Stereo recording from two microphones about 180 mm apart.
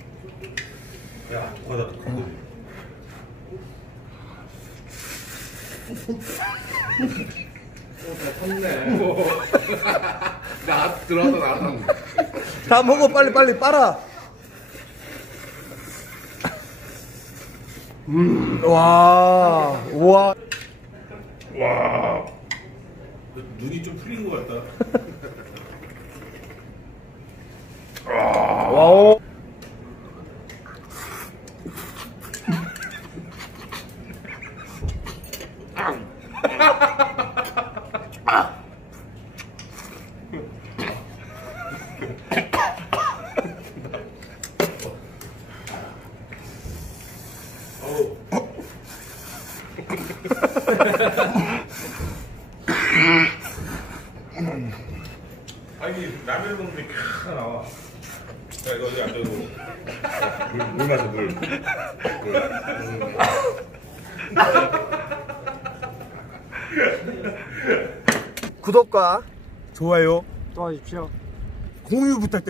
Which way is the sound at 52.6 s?
5° left (ahead or behind).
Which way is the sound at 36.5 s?
75° left (ahead or behind).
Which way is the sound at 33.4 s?
Centre (ahead or behind).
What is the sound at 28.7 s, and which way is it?
Speech, 15° left (ahead or behind).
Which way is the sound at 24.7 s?
15° left (ahead or behind).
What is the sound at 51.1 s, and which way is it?
Chuckle, centre (ahead or behind).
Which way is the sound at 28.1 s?
Centre (ahead or behind).